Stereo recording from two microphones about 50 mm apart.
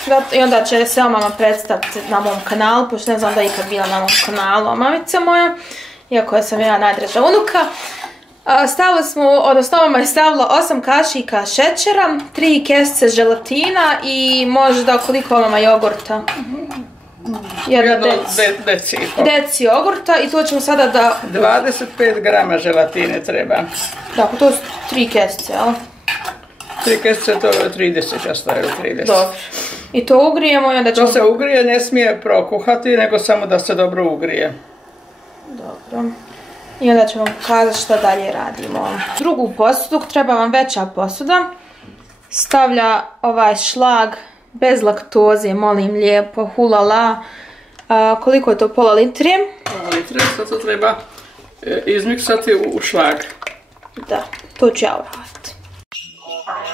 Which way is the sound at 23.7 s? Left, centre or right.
Centre.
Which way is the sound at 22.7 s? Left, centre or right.
Centre.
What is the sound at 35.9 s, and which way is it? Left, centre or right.
Speech, centre.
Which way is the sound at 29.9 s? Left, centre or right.
Centre.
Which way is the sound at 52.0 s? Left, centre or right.
Right.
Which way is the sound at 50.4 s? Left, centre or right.
Right.